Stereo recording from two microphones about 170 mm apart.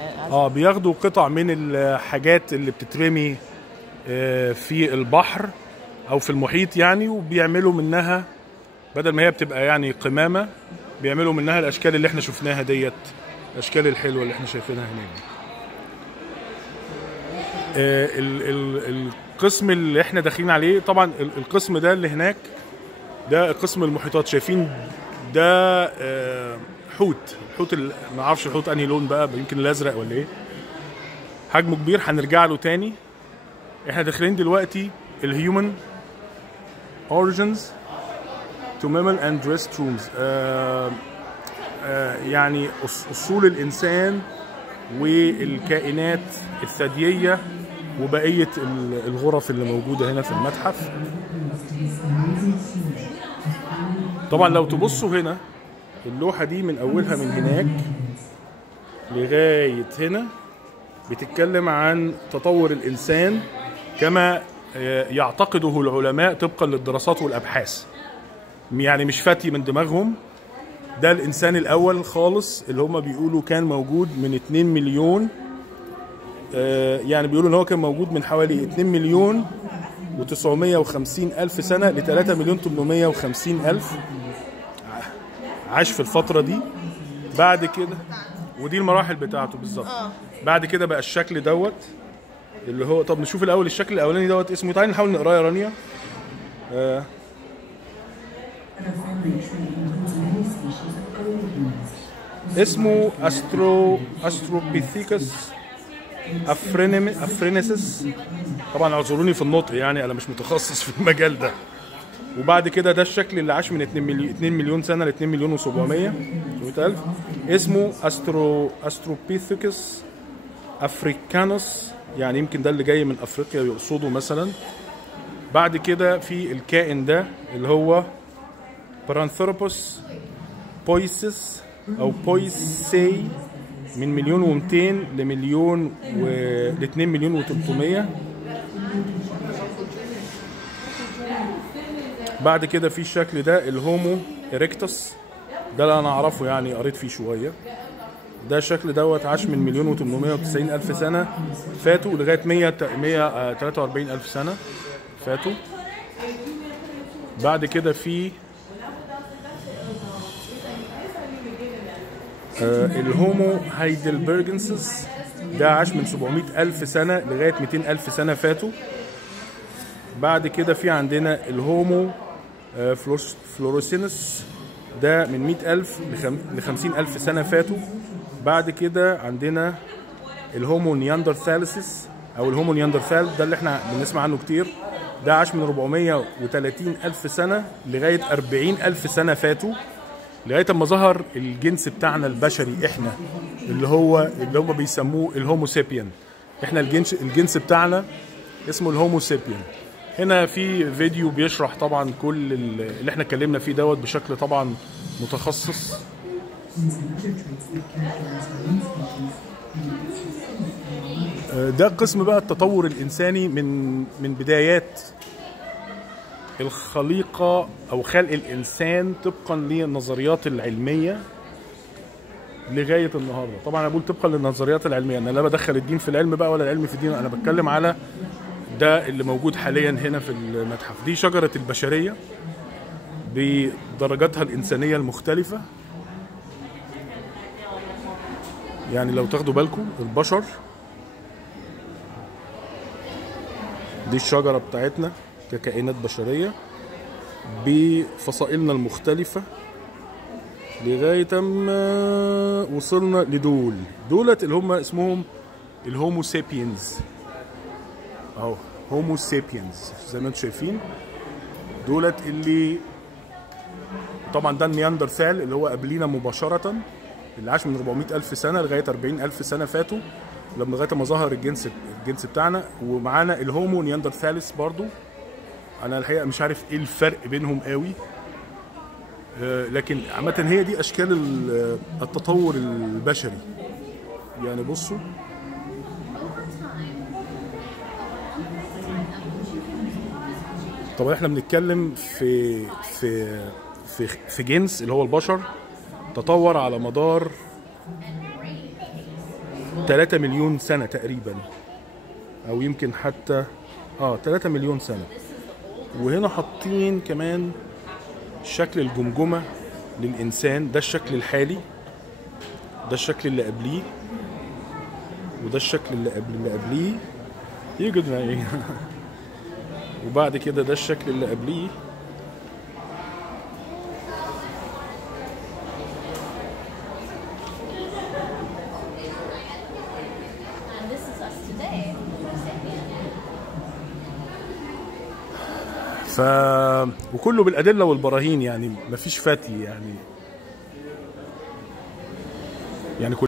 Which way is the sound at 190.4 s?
Centre (ahead or behind).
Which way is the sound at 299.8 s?
10° right (ahead or behind).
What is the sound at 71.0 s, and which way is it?
A man's voice, 15° left (ahead or behind).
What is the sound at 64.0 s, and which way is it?
Speech, centre (ahead or behind).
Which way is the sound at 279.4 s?
10° right (ahead or behind).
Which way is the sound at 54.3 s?
5° left (ahead or behind).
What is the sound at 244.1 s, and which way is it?
A man's voice, 20° right (ahead or behind).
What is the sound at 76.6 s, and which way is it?
A man's voice, 10° left (ahead or behind).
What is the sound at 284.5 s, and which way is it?
Speech, 20° right (ahead or behind).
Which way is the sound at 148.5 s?
15° right (ahead or behind).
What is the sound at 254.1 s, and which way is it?
Speech, 15° right (ahead or behind).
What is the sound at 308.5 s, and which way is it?
Speech, centre (ahead or behind).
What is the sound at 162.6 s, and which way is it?
A man's voice, 15° right (ahead or behind).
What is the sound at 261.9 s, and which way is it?
Speech, 20° right (ahead or behind).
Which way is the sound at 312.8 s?
Centre (ahead or behind).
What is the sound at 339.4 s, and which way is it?
Speech, 10° left (ahead or behind).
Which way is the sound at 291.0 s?
25° left (ahead or behind).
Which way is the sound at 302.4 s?
15° right (ahead or behind).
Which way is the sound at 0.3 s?
5° left (ahead or behind).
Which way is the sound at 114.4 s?
10° right (ahead or behind).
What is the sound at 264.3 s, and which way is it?
Speech, 15° right (ahead or behind).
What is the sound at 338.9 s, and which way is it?
Speech, 25° left (ahead or behind).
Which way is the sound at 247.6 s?
20° right (ahead or behind).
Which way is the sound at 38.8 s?
20° right (ahead or behind).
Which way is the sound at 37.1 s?
20° right (ahead or behind).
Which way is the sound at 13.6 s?
15° right (ahead or behind).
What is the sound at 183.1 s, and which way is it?
A man's voice, 15° right (ahead or behind).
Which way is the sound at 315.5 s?
10° right (ahead or behind).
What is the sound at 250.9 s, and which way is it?
A man's voice, 20° right (ahead or behind).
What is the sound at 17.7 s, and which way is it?
Speech, 25° left (ahead or behind).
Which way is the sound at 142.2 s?
15° right (ahead or behind).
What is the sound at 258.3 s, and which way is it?
Speech, 20° right (ahead or behind).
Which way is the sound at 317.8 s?
10° left (ahead or behind).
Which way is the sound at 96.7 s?
5° right (ahead or behind).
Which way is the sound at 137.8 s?
10° right (ahead or behind).